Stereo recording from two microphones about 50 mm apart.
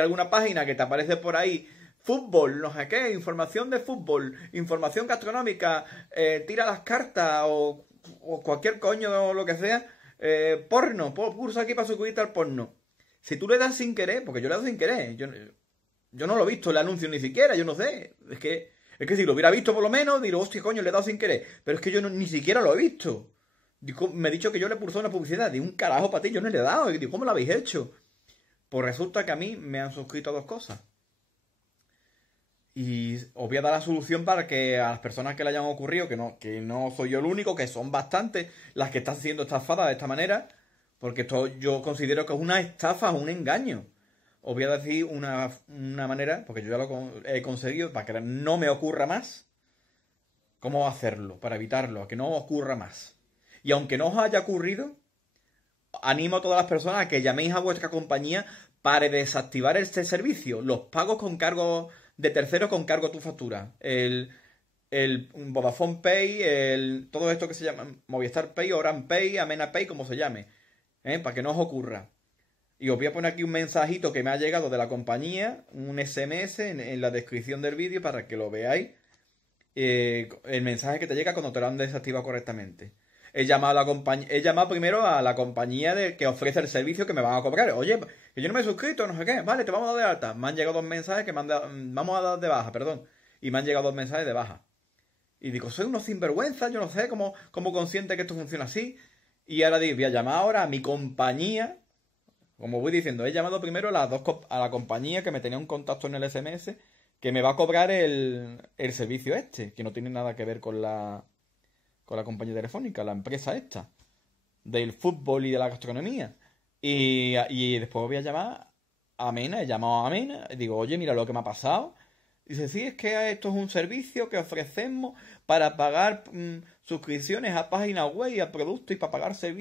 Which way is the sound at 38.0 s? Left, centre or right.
Left.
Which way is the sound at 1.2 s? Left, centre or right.
Left.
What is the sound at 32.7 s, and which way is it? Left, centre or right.
A man's voice, left.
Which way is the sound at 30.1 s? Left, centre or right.
Left.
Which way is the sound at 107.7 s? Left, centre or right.
Centre.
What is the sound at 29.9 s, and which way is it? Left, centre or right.
Speech, left.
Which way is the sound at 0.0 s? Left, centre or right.
Left.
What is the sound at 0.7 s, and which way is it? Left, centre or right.
A man's voice, centre.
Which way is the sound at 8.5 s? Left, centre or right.
Left.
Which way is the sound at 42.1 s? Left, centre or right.
Left.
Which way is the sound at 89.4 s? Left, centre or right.
Left.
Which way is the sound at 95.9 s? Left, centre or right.
Left.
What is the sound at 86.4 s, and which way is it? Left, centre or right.
Speech, left.